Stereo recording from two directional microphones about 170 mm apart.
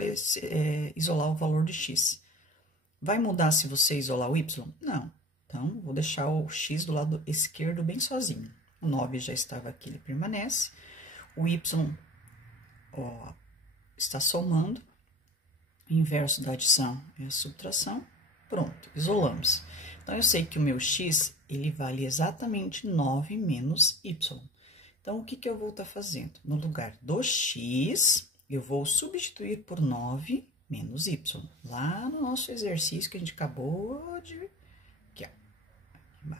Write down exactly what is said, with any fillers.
é, isolar o valor de x. Vai mudar se você isolar o y? Não. Então, vou deixar o x do lado esquerdo bem sozinho. O nove já estava aqui, ele permanece. O y, ó, está somando. O inverso da adição é a subtração. Pronto, isolamos. Então, eu sei que o meu x, ele vale exatamente nove menos y. Então, o que que eu vou estar fazendo? No lugar do x, eu vou substituir por nove menos y. Lá no nosso exercício que a gente acabou de... Aqui, ó.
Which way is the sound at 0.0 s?
45° left (ahead or behind).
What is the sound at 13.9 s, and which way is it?
Speech, 45° left (ahead or behind).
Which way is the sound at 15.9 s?
45° left (ahead or behind).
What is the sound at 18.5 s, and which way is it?
Speech, 50° left (ahead or behind).